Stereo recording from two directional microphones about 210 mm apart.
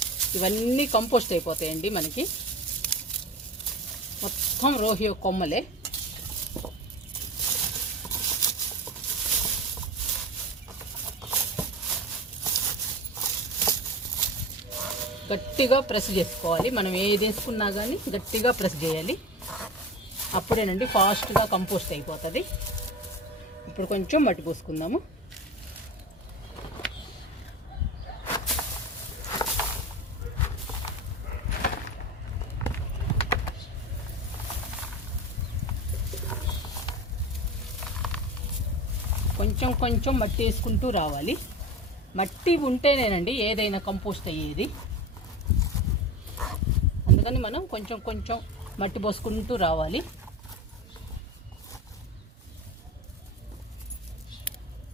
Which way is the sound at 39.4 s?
30° left (ahead or behind).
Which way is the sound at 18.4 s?
30° left (ahead or behind).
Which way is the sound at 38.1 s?
5° left (ahead or behind).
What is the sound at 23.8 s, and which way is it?
Speech, 35° left (ahead or behind).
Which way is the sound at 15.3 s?
25° left (ahead or behind).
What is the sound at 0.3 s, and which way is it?
Sizzle, 30° left (ahead or behind).